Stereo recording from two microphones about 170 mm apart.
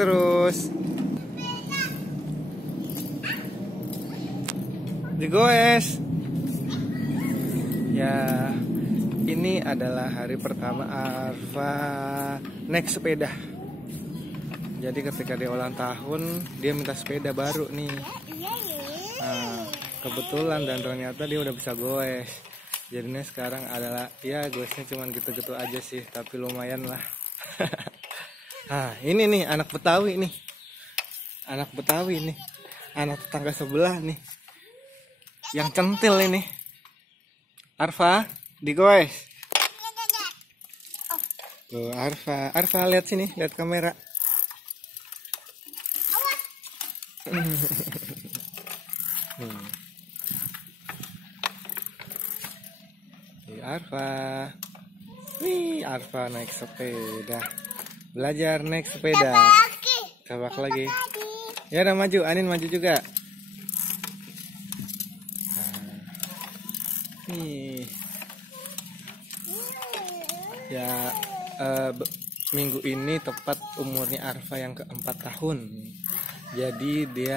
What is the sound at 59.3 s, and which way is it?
Children playing, 5° left (ahead or behind).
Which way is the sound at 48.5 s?
15° left (ahead or behind).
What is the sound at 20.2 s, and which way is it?
Speech, 30° right (ahead or behind).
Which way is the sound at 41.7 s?
Centre (ahead or behind).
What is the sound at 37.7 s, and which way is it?
Speech, 5° right (ahead or behind).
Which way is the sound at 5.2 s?
5° right (ahead or behind).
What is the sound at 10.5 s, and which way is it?
Mantra, 5° right (ahead or behind).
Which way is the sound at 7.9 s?
5° right (ahead or behind).